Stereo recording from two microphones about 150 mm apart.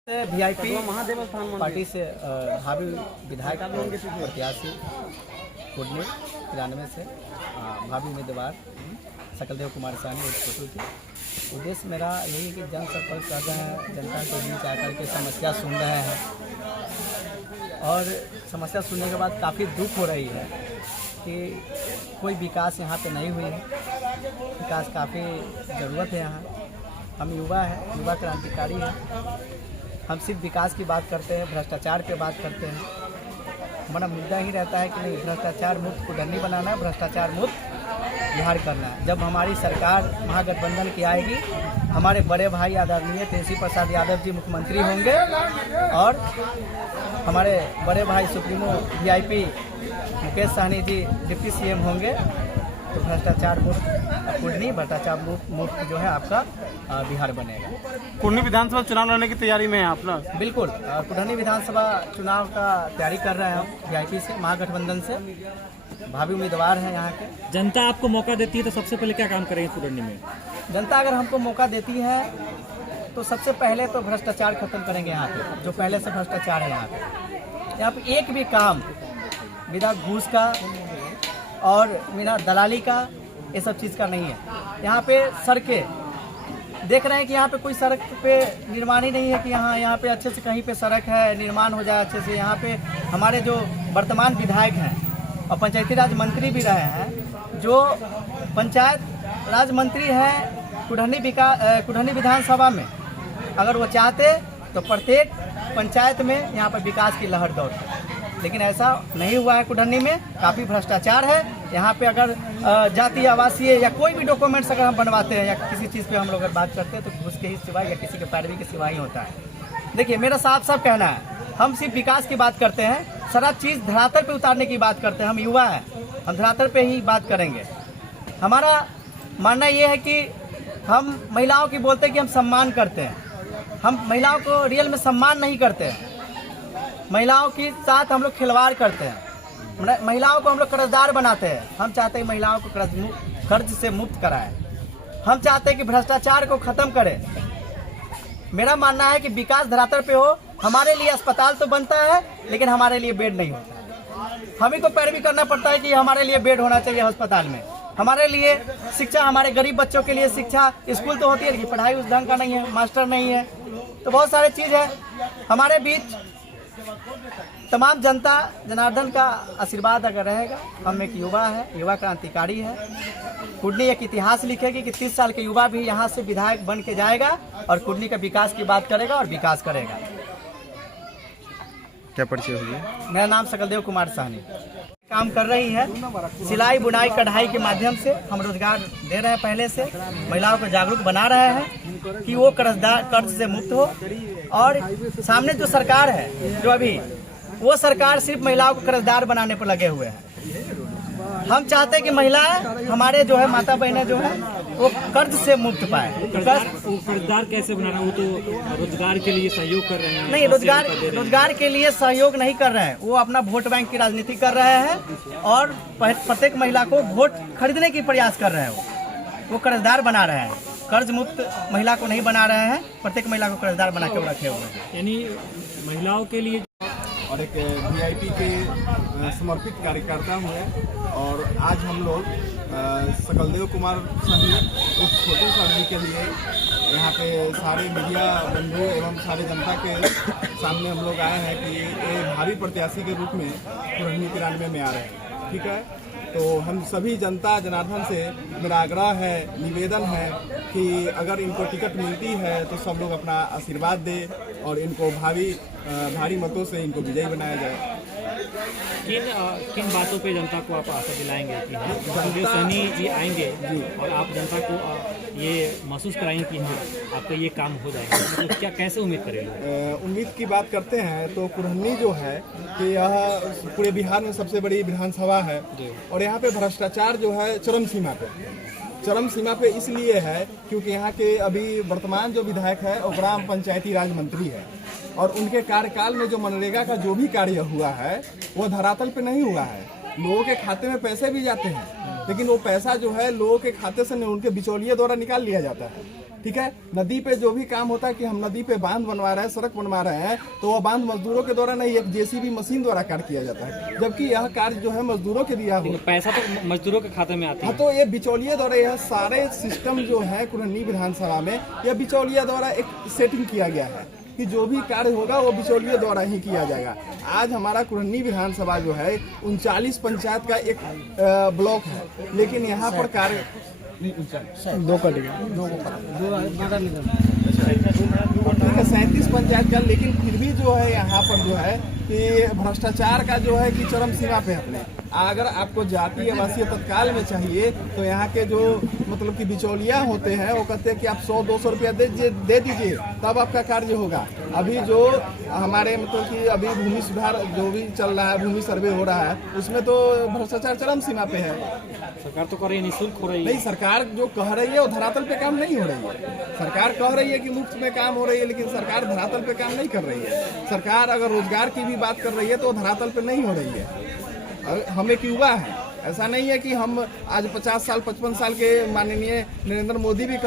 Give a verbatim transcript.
VIP party से भावी विधायक प्रत्याशी कुडनी तिरानवे से भावी उम्मीदवार सकलदेव कुमार साहनी एक फोटो थी। उद्देश्य मेरा यही है कि जन संपर्क कर रहे हैं, जनता के बीच आकर के समस्या सुन रहे हैं और समस्या सुनने के बाद काफ़ी दुख हो रही है कि कोई विकास यहाँ पे नहीं हुई है। विकास काफ़ी ज़रूरत है यहाँ। हम युवा हैं, युवा क्रांतिकारी हैं। हम सिर्फ विकास की बात करते हैं, भ्रष्टाचार पे बात करते हैं। हमारा मुद्दा ही रहता है कि नहीं, भ्रष्टाचार मुक्त कुडनी बनाना है, भ्रष्टाचार मुक्त बिहार करना है। जब हमारी सरकार महागठबंधन की आएगी, हमारे बड़े भाई आदरणीय तेजस्वी प्रसाद यादव जी मुख्यमंत्री होंगे और हमारे बड़े भाई सुप्रीमो वीआईपी मुकेश सहनी जी डिप्टी सीएम होंगे, तो भ्रष्टाचार मुक्त कुडनी भ्रष्टाचार मुक्त जो है आपका बिहार बनेगा। कुडनी विधानसभा चुनाव लड़ने की तैयारी में है आप ना? बिल्कुल, कुडनी विधानसभा चुनाव का तैयारी कर रहे हैं हम वीआईपी से, महागठबंधन से भावी उम्मीदवार हैं यहाँ के। जनता आपको मौका देती है तो सबसे पहले क्या काम करेंगे कुडनी में? जनता अगर हमको मौका देती है तो सबसे पहले तो भ्रष्टाचार खत्म करेंगे यहाँ पे, जो पहले से भ्रष्टाचार है यहाँ पे। यहाँ पे एक भी काम बिना घूस का और बिना दलाली का ये सब चीज़ का नहीं है। यहाँ पे सड़कें देख रहे हैं कि यहाँ पे कोई सड़क पे निर्माण ही नहीं है कि यहाँ यहाँ पे अच्छे से कहीं पे सड़क है, निर्माण हो जाए अच्छे से। यहाँ पे हमारे जो वर्तमान विधायक हैं और पंचायती राज मंत्री भी रहे हैं, जो पंचायत राज मंत्री हैं कुडनी विकास कुडनी विधानसभा में, अगर वो चाहते तो प्रत्येक पंचायत में यहाँ पर विकास की लहर दौड़ती, लेकिन ऐसा नहीं हुआ है। कुडनी में काफ़ी भ्रष्टाचार है। यहाँ पे अगर जाति आवासीय या कोई भी डॉक्यूमेंट्स अगर हम बनवाते हैं या किसी चीज़ पे हम लोग अगर बात करते हैं तो घूस के ही सिवाय या किसी के पैरवी के सिवाय ही होता है। देखिए, मेरा साफ साफ कहना है, हम सिर्फ विकास की बात करते हैं, सारा चीज़ धरातल पे उतारने की बात करते हैं। हम युवा हैं, हम धरातल पे ही बात करेंगे। हमारा मानना ये है कि हम महिलाओं की बोलते हैं कि हम सम्मान करते हैं, हम महिलाओं को रियल में सम्मान नहीं करते हैं। महिलाओं के साथ हम लोग खिलवाड़ करते हैं, महिलाओं को हम लोग कर्जदार बनाते हैं। हम चाहते हैं महिलाओं को कर्ज कर्ज से मुक्त कराएं। हम चाहते हैं कि भ्रष्टाचार को खत्म करें। मेरा मानना है कि विकास धरातल पे हो। हमारे लिए अस्पताल तो बनता है, लेकिन हमारे लिए बेड नहीं होता। हम ही को पैरवी करना पड़ता है कि हमारे लिए बेड होना चाहिए अस्पताल में। हमारे लिए शिक्षा, हमारे गरीब बच्चों के लिए शिक्षा, स्कूल तो होती है लेकिन पढ़ाई उस ढंग का नहीं है, मास्टर नहीं है, तो बहुत सारे चीज़ है। हमारे बीच तमाम जनता जनार्दन का आशीर्वाद अगर रहेगा, हम एक युवा है, युवा क्रांतिकारी है। कुडनी एक इतिहास लिखेगी कि तीस साल के युवा भी यहाँ से विधायक बन के जाएगा और कुडनी का विकास की बात करेगा और विकास करेगा। क्या परिचय हुई? मेरा नाम सकलदेव कुमार साहनी। काम कर रही है, सिलाई बुनाई कढ़ाई के माध्यम से हम रोजगार दे रहे हैं। पहले से महिलाओं को जागरूक बना रहे हैं कि वो कर्जदार कर्ज से मुक्त हो। और सामने जो सरकार है जो अभी, वो सरकार सिर्फ महिलाओं को कर्जदार बनाने पर लगे हुए हैं। हम चाहते हैं कि महिलाएं हमारे जो है माता बहनें जो है वो कर्ज से मुक्त पाए। कर्जदार कैसे बनाना, वो तो रोजगार के लिए सहयोग कर रहे हैं। नहीं, रोजगार रोजगार के लिए सहयोग नहीं कर रहे हैं, वो अपना वोट बैंक की राजनीति कर रहे हैं और प्रत्येक महिला को वोट खरीदने की प्रयास कर रहे हैं। वो वो कर्जदार बना रहे हैं, कर्ज मुक्त महिला को नहीं बना रहे हैं, प्रत्येक महिला को कर्जदार बना के रखे हुए हैं। यानी महिलाओं के लिए और एक वीआईपी के समर्पित कार्यकर्ता हुए और आज हम लोग सकलदेव कुमार सहित उस छोटे सब्जी के लिए यहाँ पे सारे मीडिया बंधु एवं सारे जनता के सामने हम लोग आए हैं कि ये भावी प्रत्याशी के रूप में पुरहनी तिरानवे में आ रहे हैं। ठीक है, तो हम सभी जनता जनार्दन से मेरा आग्रह है, निवेदन है कि अगर इनको टिकट मिलती है तो सब लोग अपना आशीर्वाद दे और इनको भावी भारी मतों से इनको विजयी बनाया जाए। किन किन बातों पे जनता को आप आशा दिलाएंगे कि हाँ सनी जी आएंगे और आप जनता को ये महसूस कराएंगे कि हाँ आपका ये काम हो जाएगा, मतलब क्या कैसे उम्मीद करेंगे? उम्मीद की बात करते हैं तो पुरहनी जो है कि यह पूरे बिहार में सबसे बड़ी विधानसभा है और यहाँ पे भ्रष्टाचार जो है चरम सीमा पे चरम सीमा पे इसलिए है क्योंकि यहाँ के अभी वर्तमान जो विधायक है वो ग्राम पंचायती राज मंत्री है और उनके कार्यकाल में जो मनरेगा का जो भी कार्य हुआ है वो धरातल पे नहीं हुआ है। लोगों के खाते में पैसे भी जाते हैं लेकिन वो पैसा जो है लोगों के खाते से उनके बिचौलिए द्वारा निकाल लिया जाता है। ठीक है, नदी पे जो भी काम होता है कि हम नदी पे बांध बनवा रहे हैं, सड़क बनवा रहे हैं, तो वो बांध मजदूरों के द्वारा नहीं, एक जेसीबी मशीन द्वारा कार्य किया जाता है, जबकि यह कार्य जो है मजदूरों के दिया हुआ पैसा तो मजदूरों के खाते में आता है। तो ये बिचौलिए द्वारा यह सारे सिस्टम जो है कुरहनी विधानसभा में यह बिचौलिया द्वारा एक सेटिंग किया गया है कि जो भी कार्य होगा वो बिचौलिए द्वारा ही किया जाएगा। आज हमारा कुरहनी विधानसभा जो है उनचालीस पंचायत का एक ब्लॉक है, लेकिन यहाँ पर कार्य दो कट गया दो सैंतीस पंचायत का, लेकिन फिर भी जो है यहाँ पर जो है कि भ्रष्टाचार का जो है कि चरम सीमा पे अपने अगर आपको जाति आवासीय तत्काल में चाहिए तो यहाँ के जो मतलब कि बिचौलिया होते हैं वो कहते हैं कि आप सौ दो सौ रुपया दे दे दीजिए तब आपका कार्य होगा। अभी जो हमारे मतलब कि अभी भूमि सुधार जो भी चल रहा है, भूमि सर्वे हो रहा है, उसमें तो भ्रष्टाचार चरम सीमा पे है। सरकार तो कह रही है निःशुल्क हो रही है। नहीं, सरकार जो कह रही है वो धरातल पे काम नहीं हो रही है। सरकार कह रही है कि मुफ्त में काम हो रही है, लेकिन सरकार धरातल पे काम नहीं कर रही है। सरकार अगर रोजगार की भी बात कर रही है तो धरातल पे नहीं हो रही है। हम एक युवा है, ऐसा नहीं है कि हम आज पचास साल पचपन साल के माननीय नरेंद्र मोदी भी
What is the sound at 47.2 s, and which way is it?
A man's voice, 30° left (ahead or behind).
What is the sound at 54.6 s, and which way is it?
A man's voice, 35° left (ahead or behind).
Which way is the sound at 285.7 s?
30° left (ahead or behind).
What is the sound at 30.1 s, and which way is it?
Speech, 30° left (ahead or behind).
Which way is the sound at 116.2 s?
40° left (ahead or behind).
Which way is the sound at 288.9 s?
30° left (ahead or behind).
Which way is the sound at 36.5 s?
35° left (ahead or behind).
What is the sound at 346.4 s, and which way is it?
Speech, 30° left (ahead or behind).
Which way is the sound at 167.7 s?
35° left (ahead or behind).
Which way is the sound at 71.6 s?
35° left (ahead or behind).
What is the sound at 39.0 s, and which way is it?
Speech, 35° left (ahead or behind).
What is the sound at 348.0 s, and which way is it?
A man's voice, 25° left (ahead or behind).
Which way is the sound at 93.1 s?
30° left (ahead or behind).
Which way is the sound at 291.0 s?
30° left (ahead or behind).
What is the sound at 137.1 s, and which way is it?
A woman's voice, 35° left (ahead or behind).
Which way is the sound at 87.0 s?
35° left (ahead or behind).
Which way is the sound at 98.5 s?
35° left (ahead or behind).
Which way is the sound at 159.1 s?
30° left (ahead or behind).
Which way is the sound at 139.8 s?
25° left (ahead or behind).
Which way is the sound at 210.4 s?
15° left (ahead or behind).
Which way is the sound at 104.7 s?
30° left (ahead or behind).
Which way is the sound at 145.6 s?
30° left (ahead or behind).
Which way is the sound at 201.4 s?
20° left (ahead or behind).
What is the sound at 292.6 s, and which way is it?
Speech, 30° left (ahead or behind).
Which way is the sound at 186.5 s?
10° left (ahead or behind).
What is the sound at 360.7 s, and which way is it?
Speech, 30° left (ahead or behind).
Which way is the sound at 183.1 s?
30° left (ahead or behind).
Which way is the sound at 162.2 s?
35° left (ahead or behind).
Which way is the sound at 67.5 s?
65° left (ahead or behind).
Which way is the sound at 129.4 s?
35° left (ahead or behind).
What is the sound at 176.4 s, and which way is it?
A man's voice, 45° left (ahead or behind).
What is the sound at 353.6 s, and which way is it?
Speech, 30° left (ahead or behind).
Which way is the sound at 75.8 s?
35° left (ahead or behind).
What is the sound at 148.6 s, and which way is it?
Speech, 35° left (ahead or behind).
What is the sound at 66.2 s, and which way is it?
Speech, 25° left (ahead or behind).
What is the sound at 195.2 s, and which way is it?
A man's voice, 15° left (ahead or behind).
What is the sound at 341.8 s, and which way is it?
Speech, 25° left (ahead or behind).